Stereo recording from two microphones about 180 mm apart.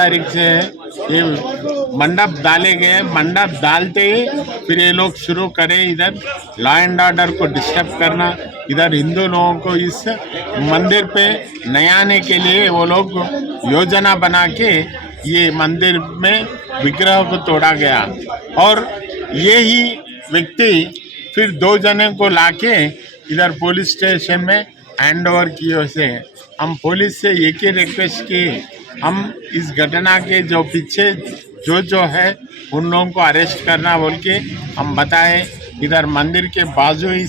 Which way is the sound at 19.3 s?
30° left (ahead or behind).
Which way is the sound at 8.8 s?
30° left (ahead or behind).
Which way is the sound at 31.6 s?
20° left (ahead or behind).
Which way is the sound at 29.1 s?
15° left (ahead or behind).